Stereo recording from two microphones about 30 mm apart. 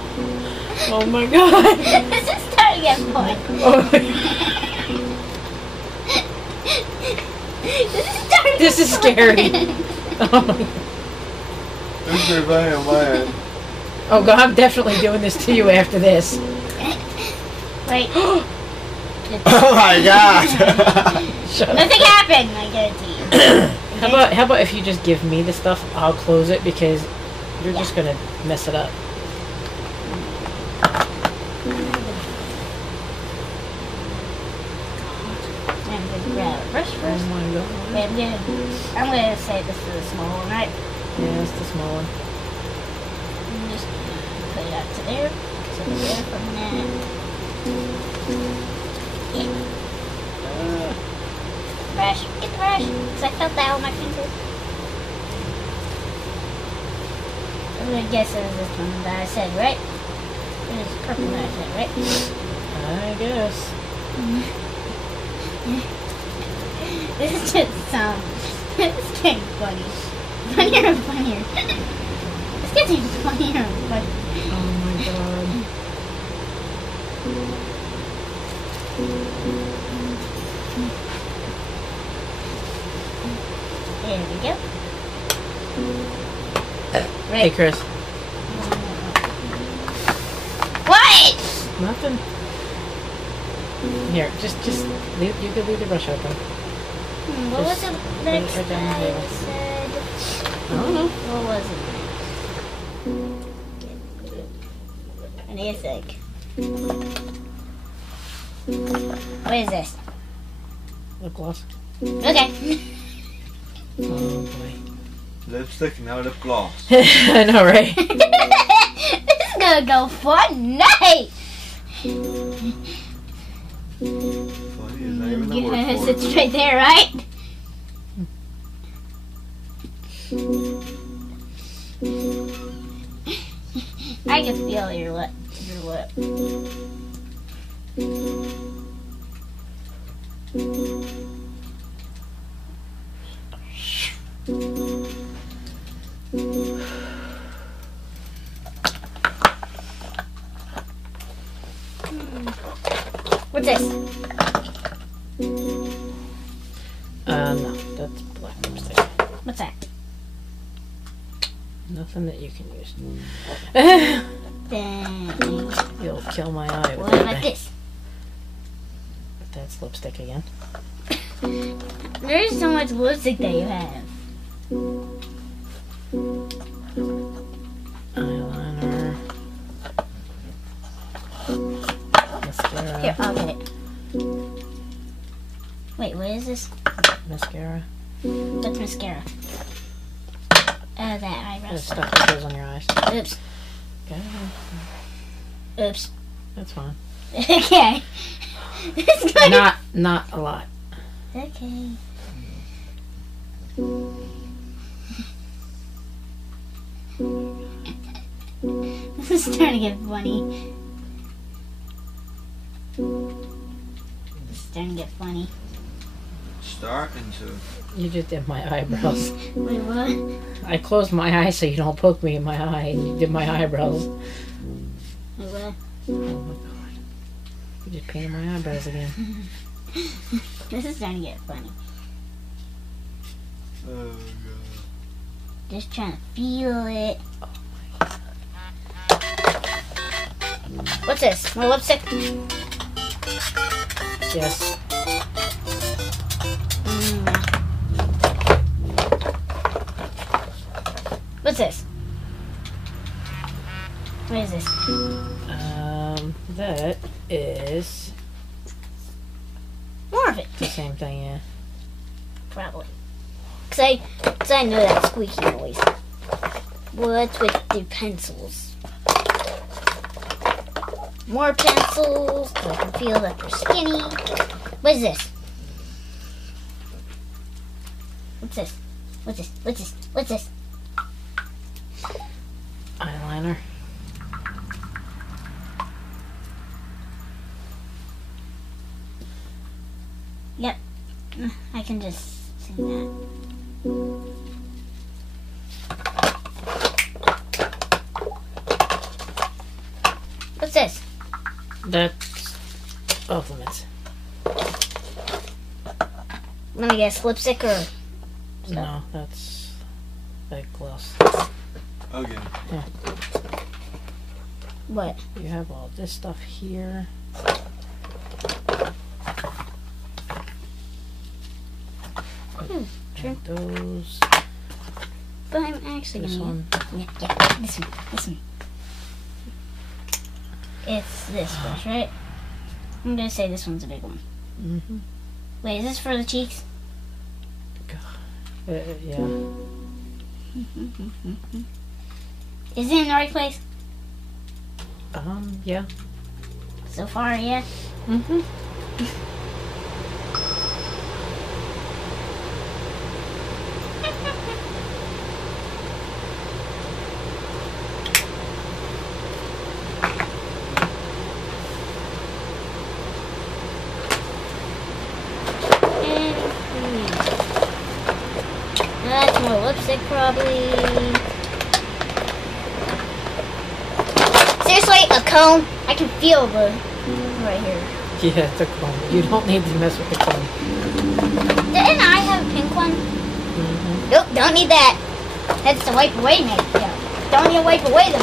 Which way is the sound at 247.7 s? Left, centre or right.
Centre.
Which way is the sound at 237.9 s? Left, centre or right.
Centre.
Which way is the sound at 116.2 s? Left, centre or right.
Centre.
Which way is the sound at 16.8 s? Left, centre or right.
Centre.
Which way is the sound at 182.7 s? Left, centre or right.
Centre.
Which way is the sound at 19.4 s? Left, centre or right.
Left.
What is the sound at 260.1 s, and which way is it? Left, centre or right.
Speech, centre.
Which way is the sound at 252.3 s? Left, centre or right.
Centre.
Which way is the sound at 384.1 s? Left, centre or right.
Centre.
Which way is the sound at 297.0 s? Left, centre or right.
Centre.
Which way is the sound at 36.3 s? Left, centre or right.
Centre.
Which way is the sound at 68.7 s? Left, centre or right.
Centre.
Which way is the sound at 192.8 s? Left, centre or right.
Centre.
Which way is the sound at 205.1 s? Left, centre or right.
Centre.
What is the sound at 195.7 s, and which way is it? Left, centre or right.
Speech, centre.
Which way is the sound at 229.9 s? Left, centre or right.
Centre.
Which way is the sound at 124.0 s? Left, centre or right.
Centre.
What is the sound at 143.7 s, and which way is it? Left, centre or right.
Filing, left.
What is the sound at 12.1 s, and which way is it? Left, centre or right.
Speech, centre.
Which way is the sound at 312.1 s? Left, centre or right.
Centre.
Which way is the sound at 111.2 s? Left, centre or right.
Centre.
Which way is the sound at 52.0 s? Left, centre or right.
Centre.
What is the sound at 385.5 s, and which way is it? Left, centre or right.
A woman's voice, centre.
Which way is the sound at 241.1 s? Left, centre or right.
Centre.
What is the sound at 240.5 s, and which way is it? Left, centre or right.
Music, centre.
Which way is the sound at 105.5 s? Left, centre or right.
Centre.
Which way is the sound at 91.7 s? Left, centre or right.
Centre.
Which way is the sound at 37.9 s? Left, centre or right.
Centre.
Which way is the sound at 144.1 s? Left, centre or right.
Centre.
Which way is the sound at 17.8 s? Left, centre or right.
Centre.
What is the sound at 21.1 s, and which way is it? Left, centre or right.
Speech, centre.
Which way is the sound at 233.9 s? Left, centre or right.
Centre.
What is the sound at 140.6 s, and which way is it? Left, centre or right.
Music, centre.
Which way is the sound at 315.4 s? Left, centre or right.
Centre.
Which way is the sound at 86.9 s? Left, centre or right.
Centre.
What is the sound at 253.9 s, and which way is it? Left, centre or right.
Speech, centre.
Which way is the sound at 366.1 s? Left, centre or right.
Centre.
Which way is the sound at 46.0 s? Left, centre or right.
Centre.